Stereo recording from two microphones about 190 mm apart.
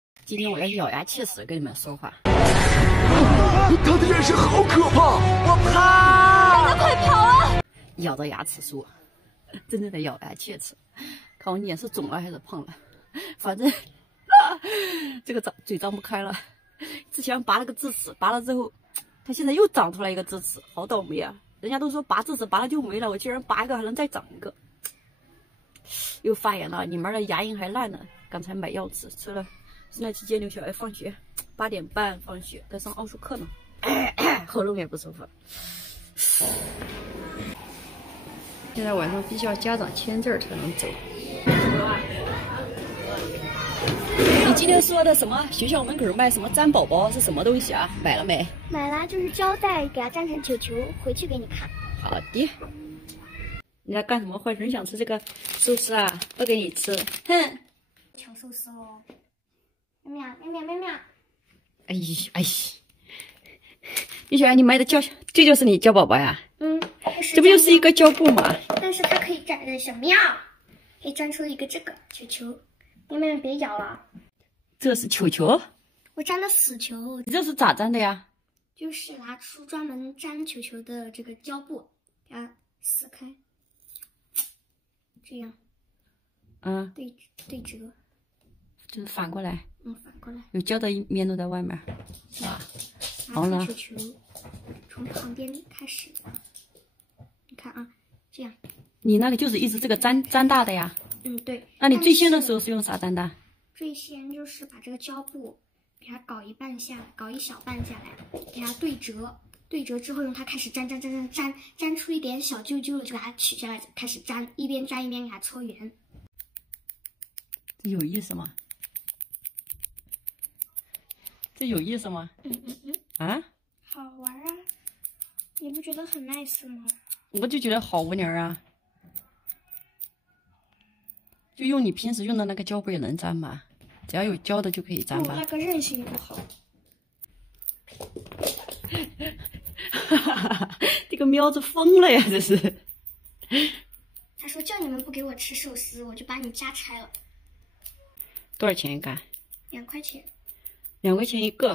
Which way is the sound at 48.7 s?
10° right (ahead or behind).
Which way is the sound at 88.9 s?
10° left (ahead or behind).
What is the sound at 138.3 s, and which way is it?
Dog, 15° left (ahead or behind).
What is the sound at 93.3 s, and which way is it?
A woman's voice, 5° left (ahead or behind).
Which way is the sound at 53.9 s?
10° left (ahead or behind).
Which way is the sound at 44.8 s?
45° right (ahead or behind).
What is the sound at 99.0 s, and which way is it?
A woman's voice, 10° left (ahead or behind).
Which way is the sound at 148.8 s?
10° left (ahead or behind).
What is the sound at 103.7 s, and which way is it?
A woman's voice, 5° right (ahead or behind).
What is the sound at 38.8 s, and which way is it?
Speech, 10° left (ahead or behind).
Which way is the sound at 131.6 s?
10° left (ahead or behind).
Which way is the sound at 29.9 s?
5° right (ahead or behind).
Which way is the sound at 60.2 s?
5° left (ahead or behind).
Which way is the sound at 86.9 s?
Centre (ahead or behind).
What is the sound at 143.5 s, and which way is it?
Speech, centre (ahead or behind).